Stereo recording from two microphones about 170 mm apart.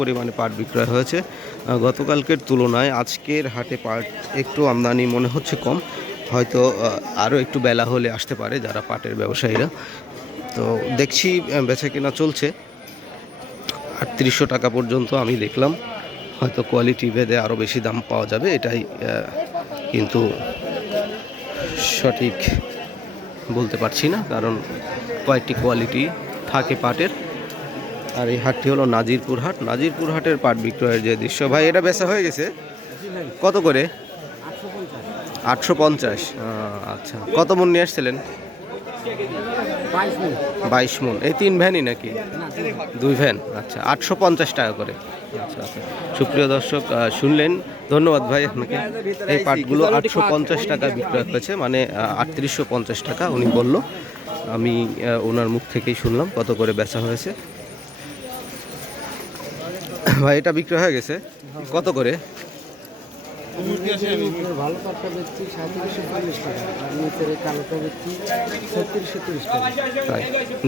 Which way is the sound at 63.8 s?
45° right (ahead or behind).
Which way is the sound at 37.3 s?
20° right (ahead or behind).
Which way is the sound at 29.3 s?
Centre (ahead or behind).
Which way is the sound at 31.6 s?
15° right (ahead or behind).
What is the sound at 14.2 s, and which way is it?
Speech, centre (ahead or behind).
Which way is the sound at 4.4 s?
15° right (ahead or behind).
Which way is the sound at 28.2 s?
25° right (ahead or behind).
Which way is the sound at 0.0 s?
Centre (ahead or behind).